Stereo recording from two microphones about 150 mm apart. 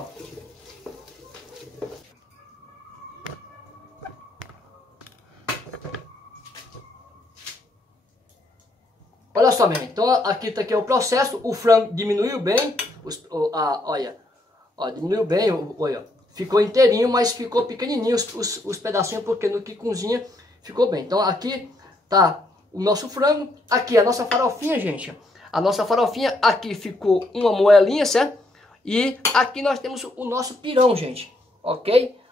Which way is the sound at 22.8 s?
25° right (ahead or behind).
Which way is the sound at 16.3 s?
25° right (ahead or behind).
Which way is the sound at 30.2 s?
20° right (ahead or behind).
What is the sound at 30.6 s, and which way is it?
Speech, 35° right (ahead or behind).